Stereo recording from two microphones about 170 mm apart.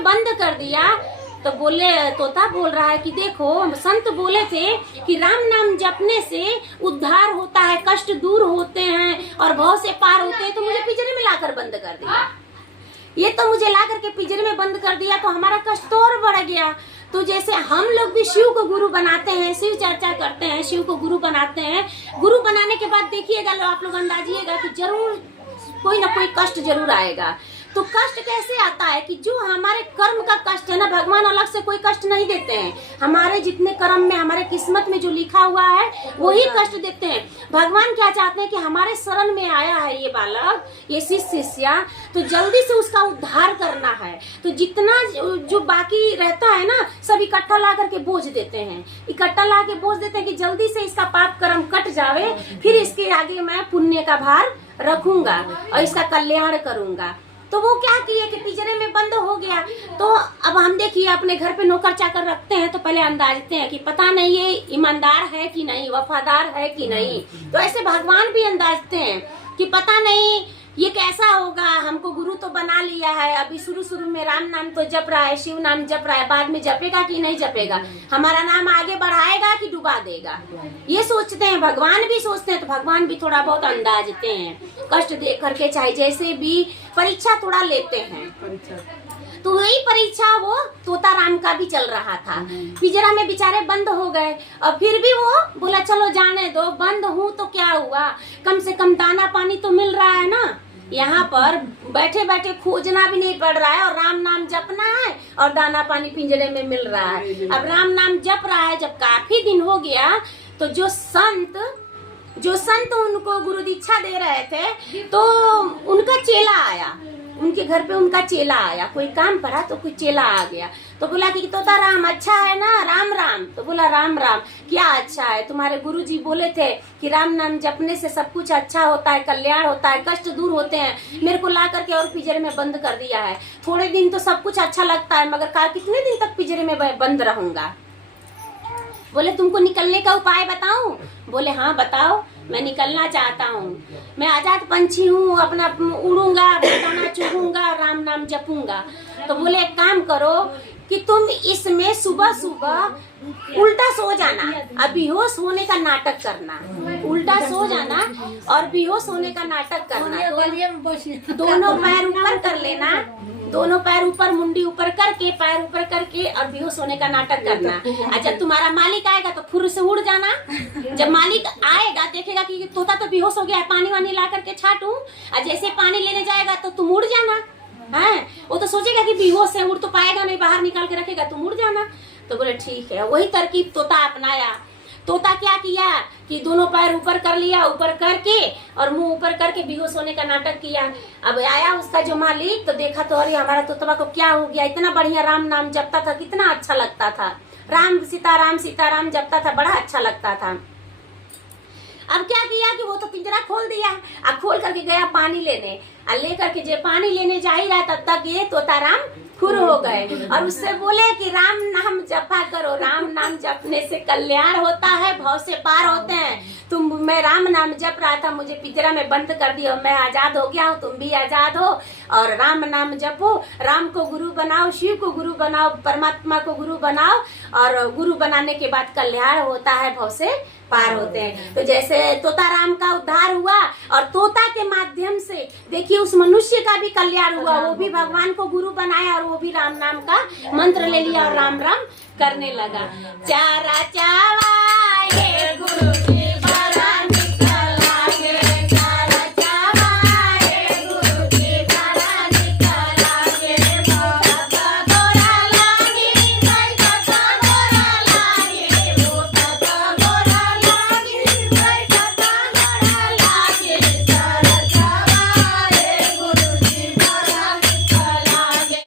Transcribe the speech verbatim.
बंद कर दिया तो बोले तोता बोल रहा है कि देखो संत बोले थे कि राम नाम जपने से उद्धार होता है, कष्ट दूर होते हैं और बहुत से पार होते हैं, तो मुझे पिंजरे में लाकर बंद कर दिया। ये तो मुझे ला करके पिंजरे में बंद कर दिया तो हमारा कष्ट तो और बढ़ गया। तो जैसे हम लोग भी शिव को गुरु बनाते हैं, शिव चर्चा करते हैं, शिव को गुरु बनाते हैं, गुरु बनाने के बाद देखिएगा लो आप लोग अंदाजिएगा कि जरूर कोई ना कोई कष्ट जरूर आएगा। तो कष्ट कैसे आता है कि जो हमारे कर्म का कष्ट है ना, भगवान अलग से कोई कष्ट नहीं देते हैं, हमारे जितने कर्म में हमारे किस्मत में जो लिखा हुआ है वही कष्ट देते हैं। भगवान क्या चाहते हैं कि हमारे शरण में आया है ये बालक, ये शिष्य शिष्या, तो जल्दी से उसका उद्धार करना है। तो जितना जो बाकी रहता है ना सब इकट्ठा ला करके बोझ देते हैं, इकट्ठा ला के बोझ देते हैं कि जल्दी से इसका पाप कर्म कट जावे, फिर इसके आगे मैं पुण्य का भार रखूंगा और इसका कल्याण करूंगा। तो वो क्या किए कि पिंजरे में बंद हो गया। तो अब हम देखिए अपने घर पे नौकर चाकर रखते हैं तो पहले अंदाजते हैं कि पता नहीं ये ईमानदार है कि नहीं, वफादार है कि नहीं। तो ऐसे भगवान भी अंदाजते हैं कि पता नहीं ये कैसा होगा, हमको गुरु तो बना लिया है, अभी शुरू शुरू में राम नाम तो जप रहा है, शिव नाम जप रहा है, बाद में जपेगा कि नहीं जपेगा, हमारा नाम आगे बढ़ाएगा कि डुबा देगा, ये सोचते हैं। भगवान भी सोचते हैं तो भगवान भी थोड़ा बहुत अंदाजते हैं, कष्ट दे करके चाहे जैसे भी परीक्षा थोड़ा लेते हैं। तो वही परीक्षा वो तोता राम का भी चल रहा था। पिंजरा में बेचारे बंद हो गए और फिर भी वो बोला चलो जाने दो, बंद हूँ तो क्या हुआ, कम से कम दाना पानी तो मिल रहा है ना, यहाँ पर बैठे बैठे खोजना भी नहीं पड़ रहा है और राम नाम जपना है और दाना पानी पिंजरे में मिल रहा है। अब राम नाम जप रहा है, जब काफी दिन हो गया तो जो संत जो संत उनको गुरु दीक्षा दे रहे थे तो उनका चेला आया, उनके घर पे उनका चेला आया, कोई काम पड़ा तो कोई चेला आ गया। तो बोला कि तोता राम अच्छा है ना, राम राम। तो बोला राम राम क्या अच्छा है, तुम्हारे गुरुजी बोले थे कि राम नाम जपने से सब कुछ अच्छा होता है, कल्याण होता है, कष्ट दूर होते हैं, मेरे को ला करके और पिंजरे में बंद कर दिया है। थोड़े दिन तो सब कुछ अच्छा लगता है मगर कहा कितने दिन तक पिंजरे में बंद रहूंगा। बोले तुमको निकलने का उपाय बताऊं? बोले हाँ बताओ, मैं निकलना चाहता हूँ, मैं आजाद पंछी हूँ, अपना उड़ूंगा, दाना चुगूंगा, राम नाम जपूंगा। तो बोले एक काम करो कि तुम इसमें सुबह सुबह उल्टा सो जाना और बेहोश होने का नाटक करना, उल्टा सो जाना और बेहोश होने का नाटक करना। तो दोनों पैर ऊपर कर लेना, दोनों पैर ऊपर, मुंडी ऊपर करके, पैर ऊपर करके और बेहोश होने का नाटक करना। और जब तुम्हारा मालिक आएगा तो फुर से उड़ जाना। जब मालिक आएगा देखेगा कि तोता तो बेहोश हो गया है, पानी वानी ला करके छाटूं, और जैसे पानी लेने जाएगा तो तुम उड़ जाना है। वो तो सोचेगा कि बेहोश है, उड़ तो पाएगा नहीं, बाहर निकाल के रखेगा, तुम उड़ जाना। तो बोले ठीक है। वही तरकीब तोता अपनाया। तोता क्या किया कि दोनों पैर ऊपर कर लिया, ऊपर करके और मुंह ऊपर करके बेहोश होने का नाटक किया। अब आया उसका जो मालिक तो देखा तो अरे हमारा तोता को क्या हो गया, इतना बढ़िया राम नाम जपता था, कितना अच्छा लगता था, राम सीताराम सीताराम जपता था, बड़ा अच्छा लगता था। अब क्या किया कि वो तो पिंजरा खोल दिया, अब खोल करके गया पानी लेने, और लेकर के जो पानी लेने जा ही रहा तब तक ये तोता राम खुर हो गए और उससे बोले कि राम नाम जपा करो, राम नाम जपने से कल्याण होता है, भव से पार होते हैं। तुम मैं राम नाम जप रहा था, मुझे पिंजरा में बंद कर दिया, मैं आजाद हो गया हूँ, तुम भी आजाद हो और राम नाम जपो, राम को गुरु बनाओ, शिव को गुरु बनाओ, परमात्मा को गुरु बनाओ और गुरु बनाने के बाद कल्याण होता है, भव से पार होते हैं। तो जैसे तोता राम का उद्धार हुआ और तोता के माध्यम से देखिए उस मनुष्य का भी कल्याण हुआ, वो भी भगवान को गुरु बनाया और वो भी राम नाम का मंत्र ले लिया और राम राम करने लगा। चारा चावा ये गुरु की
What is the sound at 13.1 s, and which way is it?
A woman's voice, 20° right (ahead or behind).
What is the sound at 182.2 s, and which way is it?
A woman's voice, 25° right (ahead or behind).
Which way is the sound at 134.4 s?
20° right (ahead or behind).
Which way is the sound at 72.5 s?
15° right (ahead or behind).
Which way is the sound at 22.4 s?
30° right (ahead or behind).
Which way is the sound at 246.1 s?
10° left (ahead or behind).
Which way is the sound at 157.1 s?
20° right (ahead or behind).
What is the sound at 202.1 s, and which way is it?
A woman's voice, 20° right (ahead or behind).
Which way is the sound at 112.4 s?
15° right (ahead or behind).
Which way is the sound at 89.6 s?
25° right (ahead or behind).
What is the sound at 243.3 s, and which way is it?
Child singing, 25° right (ahead or behind).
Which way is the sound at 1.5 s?
25° right (ahead or behind).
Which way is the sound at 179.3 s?
30° right (ahead or behind).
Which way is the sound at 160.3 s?
65° right (ahead or behind).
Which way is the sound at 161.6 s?
20° right (ahead or behind).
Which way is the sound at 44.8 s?
25° right (ahead or behind).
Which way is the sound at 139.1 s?
20° right (ahead or behind).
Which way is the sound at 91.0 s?
20° right (ahead or behind).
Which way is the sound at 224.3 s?
15° right (ahead or behind).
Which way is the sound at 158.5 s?
25° right (ahead or behind).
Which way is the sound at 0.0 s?
25° right (ahead or behind).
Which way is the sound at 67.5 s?
20° right (ahead or behind).